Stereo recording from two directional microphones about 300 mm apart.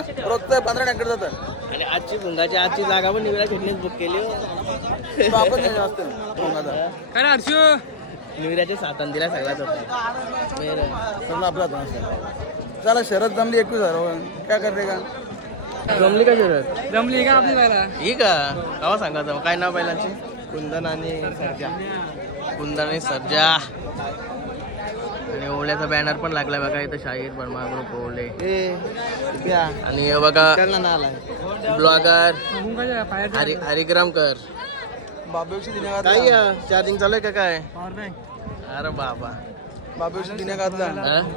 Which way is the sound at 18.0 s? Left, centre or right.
Centre.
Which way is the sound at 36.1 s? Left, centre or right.
Centre.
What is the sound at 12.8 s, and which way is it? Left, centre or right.
Speech, centre.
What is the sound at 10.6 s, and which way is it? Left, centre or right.
Speech, left.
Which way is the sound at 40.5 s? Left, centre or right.
Centre.